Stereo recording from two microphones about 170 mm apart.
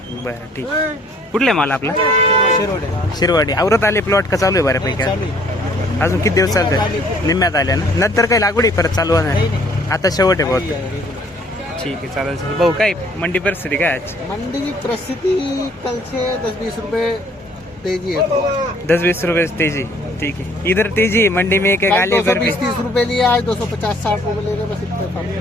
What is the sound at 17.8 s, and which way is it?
Speech, centre (ahead or behind).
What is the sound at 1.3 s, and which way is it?
Speech, centre (ahead or behind).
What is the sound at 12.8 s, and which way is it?
Speech, 5° left (ahead or behind).